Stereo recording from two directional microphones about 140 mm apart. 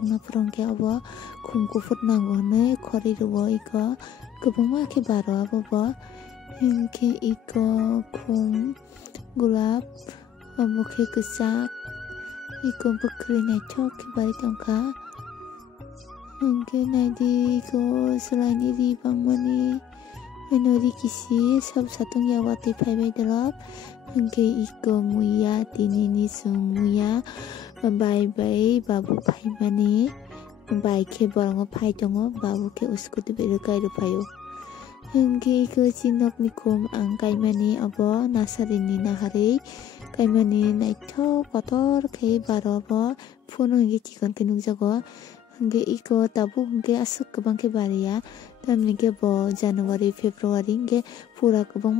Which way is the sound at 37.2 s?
30° left (ahead or behind).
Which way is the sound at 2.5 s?
30° left (ahead or behind).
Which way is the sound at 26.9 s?
30° left (ahead or behind).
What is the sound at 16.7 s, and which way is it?
Speech, 30° left (ahead or behind).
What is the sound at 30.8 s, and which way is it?
A woman's voice, 35° left (ahead or behind).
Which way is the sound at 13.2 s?
30° left (ahead or behind).